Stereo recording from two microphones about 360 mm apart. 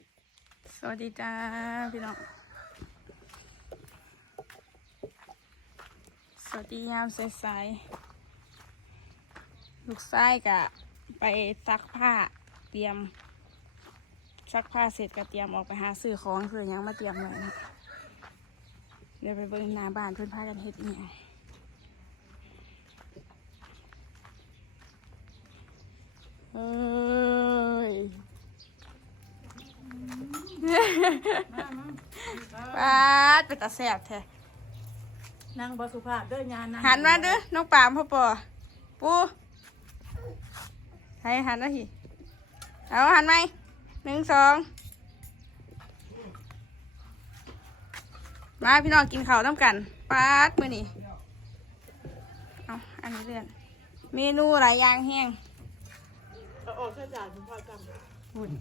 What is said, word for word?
สวัสดีจ้าพี่น้องสวัสดียามสายๆลูกชายกะไปซักผ้าเตรียมซักผ้าเสร็จก็เตรียมออกไปหาซื้อของซื้อยังมาเตรียมเลยนะเดี๋ยวไปเบิ่งหน้าบ้านเพื่อนพากันเฮ็ดเนี่ยเฮ้ยป้าเป็นตาแสบแท้นางบสุภาพเด้อยานหันมาเด้อน้องปามพ่อปอปูให้หันนะพี่เอาหันไหมหนึ่งสองมาพี่น้องกินข้าวน้ำกันป้าดมือนี่เอาอันนี้เรื่องเมนูหลายอย่างแห้งเอาออกแค่จานคุณพ่อจำหุ่น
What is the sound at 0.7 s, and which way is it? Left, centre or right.
Speech, centre.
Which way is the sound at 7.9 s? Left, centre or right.
Centre.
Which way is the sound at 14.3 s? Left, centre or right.
Centre.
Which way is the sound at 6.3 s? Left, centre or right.
Centre.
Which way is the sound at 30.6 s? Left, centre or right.
Centre.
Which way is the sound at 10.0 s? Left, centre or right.
Centre.